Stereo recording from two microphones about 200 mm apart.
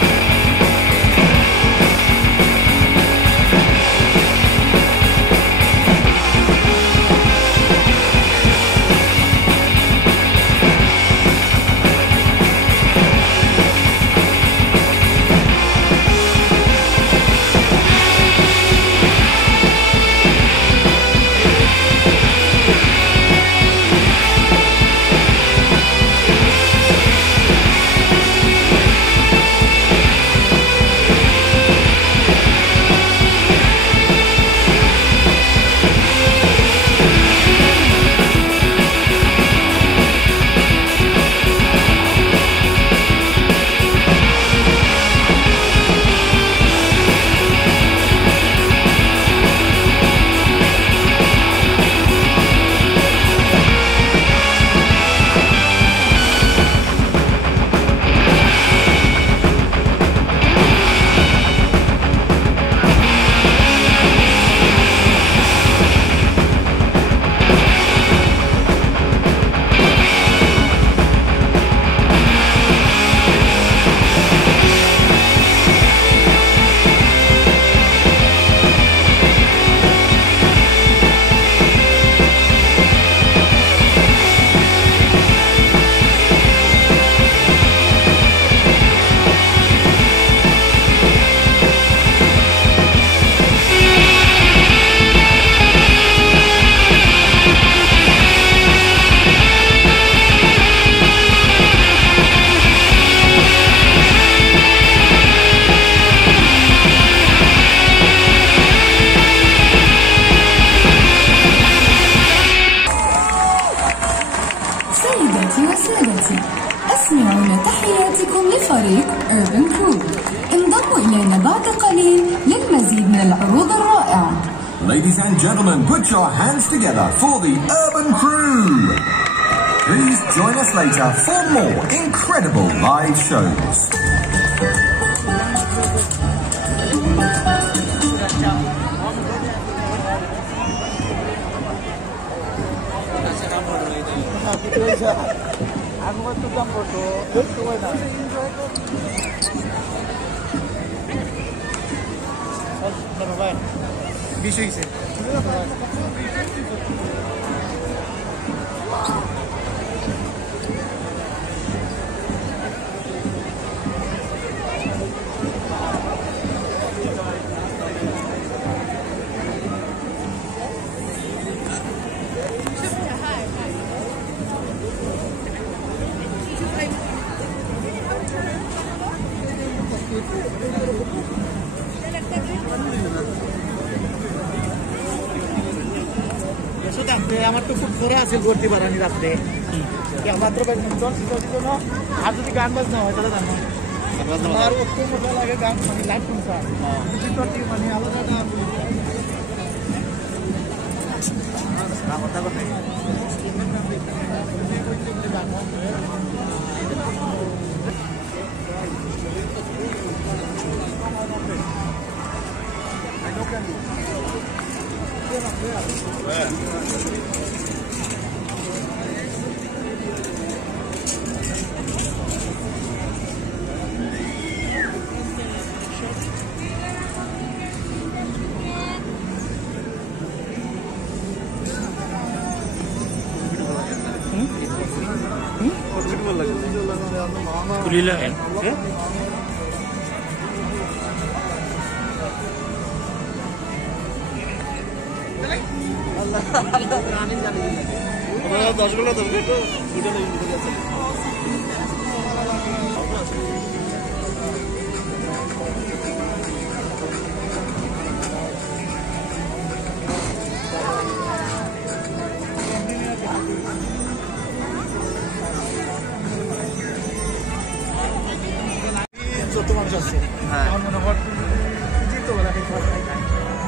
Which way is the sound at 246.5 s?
30° left (ahead or behind).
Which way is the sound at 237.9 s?
5° left (ahead or behind).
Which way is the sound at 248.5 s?
45° left (ahead or behind).